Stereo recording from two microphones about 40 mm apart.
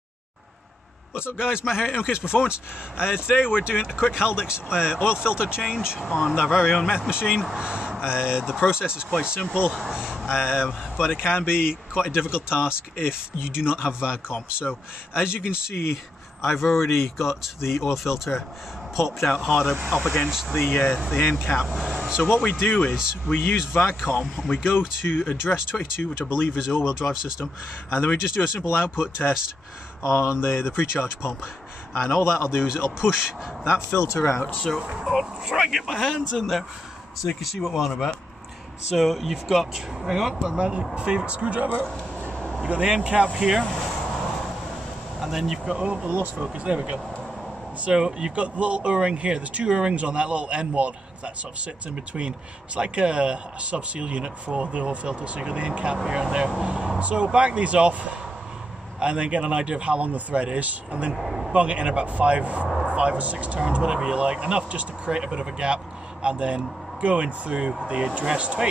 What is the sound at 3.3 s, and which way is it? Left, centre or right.
Speech, left.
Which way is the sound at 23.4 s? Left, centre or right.
Left.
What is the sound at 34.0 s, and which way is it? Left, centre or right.
Speech, left.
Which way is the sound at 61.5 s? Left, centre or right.
Right.